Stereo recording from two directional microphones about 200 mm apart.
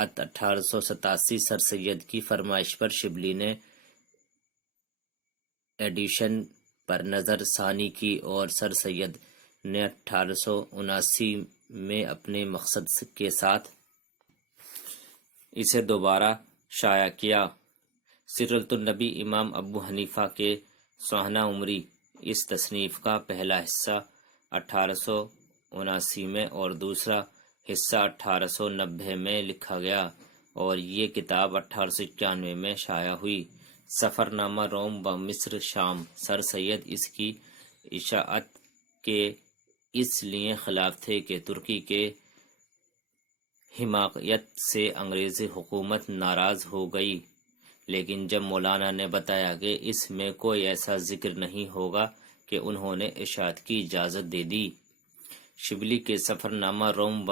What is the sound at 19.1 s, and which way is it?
Speech, 35° right (ahead or behind).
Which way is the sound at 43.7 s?
30° right (ahead or behind).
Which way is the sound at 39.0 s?
35° right (ahead or behind).